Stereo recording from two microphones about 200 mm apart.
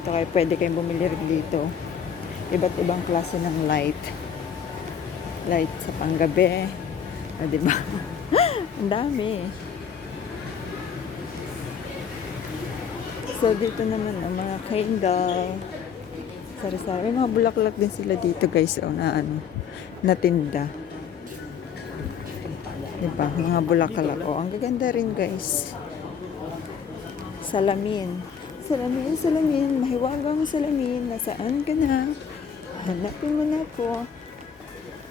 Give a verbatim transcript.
Ito kaya pwede kayong bumili rin dito. Iba't ibang klase ng light. Light sa panggabi. O, diba? Ang dami. So, dito naman ang mga candle. Sari-sari. May mga bulaklak din sila dito, guys. O, na ano, na tinda. Diba? Mga bulaklak. O, ang gaganda rin, guys. Salamin. Salamin, salamin. Mahiwagang salamin. Nasaan ka na? Hanapin mo na po.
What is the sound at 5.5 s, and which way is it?
Speech, 45° left (ahead or behind).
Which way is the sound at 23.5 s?
45° left (ahead or behind).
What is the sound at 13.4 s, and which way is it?
Speech, 25° left (ahead or behind).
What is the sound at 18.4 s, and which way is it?
Speech, 55° left (ahead or behind).